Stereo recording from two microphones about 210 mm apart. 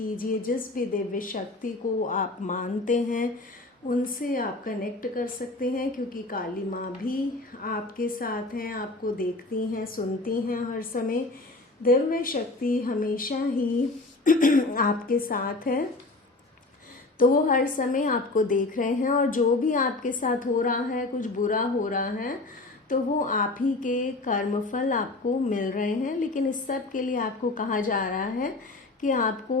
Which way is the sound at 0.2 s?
40° left (ahead or behind).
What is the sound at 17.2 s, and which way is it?
Speech, 40° left (ahead or behind).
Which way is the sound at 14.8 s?
45° left (ahead or behind).